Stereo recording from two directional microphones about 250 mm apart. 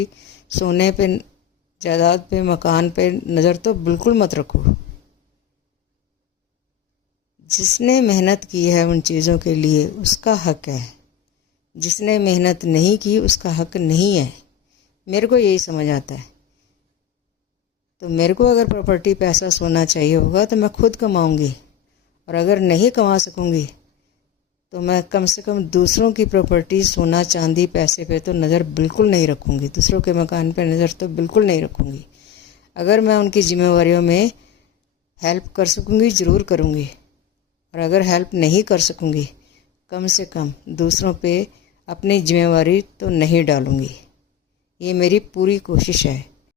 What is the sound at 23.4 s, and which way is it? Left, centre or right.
Speech, left.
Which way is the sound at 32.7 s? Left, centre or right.
Left.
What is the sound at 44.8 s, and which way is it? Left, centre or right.
Speech, left.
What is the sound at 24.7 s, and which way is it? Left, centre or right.
Speech, left.